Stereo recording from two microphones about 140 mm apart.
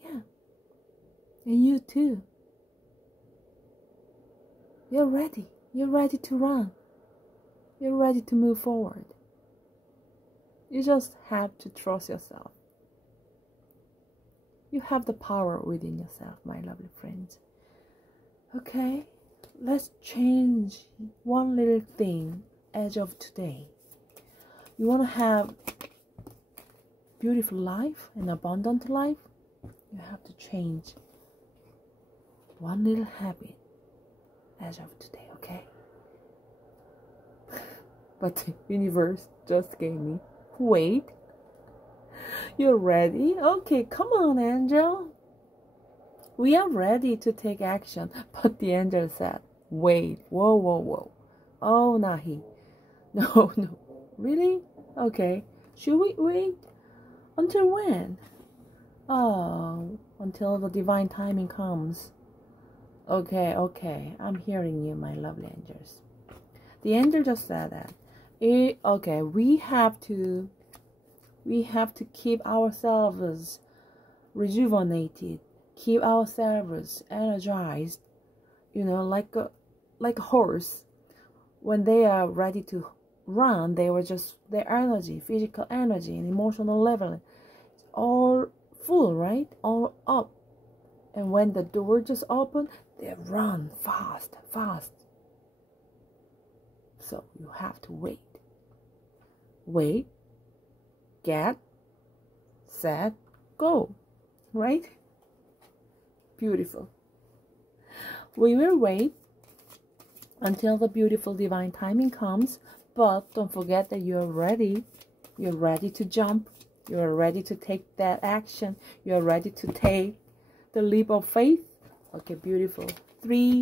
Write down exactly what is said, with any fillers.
Yeah. And you too. You're ready. You're ready to run. You're ready to move forward. You just have to trust yourself. You have the power within yourself, my lovely friends. Okay, let's change one little thing as of today. You want to have beautiful life, an abundant life, you have to change one little habit as of today, okay? But the universe just gave me, wait, you're ready? Okay, come on, angel. We are ready to take action. But the angel said, wait, whoa, whoa, whoa. Oh, Nahi. No, no. Really? Okay. Should we wait? Until when? Oh, until the divine timing comes. Okay, okay. I'm hearing you, my lovely angels. The angel just said that. It, okay, we have to, we have to keep ourselves rejuvenated, keep ourselves energized. You know, like a, like a horse. When they are ready to run, they were just, their energy, physical energy and emotional level, it's all full, right? All up. And when the door just opened, they run fast, fast. So you have to wait. Wait, get, set, go. Right? Beautiful. We will wait until the beautiful divine timing comes, but don't forget that you're ready. You're ready to jump. You're ready to take that action. You're ready to take the leap of faith. Okay, beautiful. Three.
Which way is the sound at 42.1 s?
45° left (ahead or behind).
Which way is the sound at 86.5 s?
40° left (ahead or behind).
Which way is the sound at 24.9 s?
40° left (ahead or behind).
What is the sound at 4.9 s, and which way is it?
A woman's voice, 40° left (ahead or behind).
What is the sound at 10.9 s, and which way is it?
A woman's voice, 45° left (ahead or behind).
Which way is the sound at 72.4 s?
40° left (ahead or behind).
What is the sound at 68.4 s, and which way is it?
Speech, 45° left (ahead or behind).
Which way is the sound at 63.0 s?
45° left (ahead or behind).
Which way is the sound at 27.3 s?
40° left (ahead or behind).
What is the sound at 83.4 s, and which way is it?
Speech, 45° left (ahead or behind).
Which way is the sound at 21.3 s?
40° left (ahead or behind).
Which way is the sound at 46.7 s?
40° left (ahead or behind).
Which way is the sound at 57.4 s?
40° left (ahead or behind).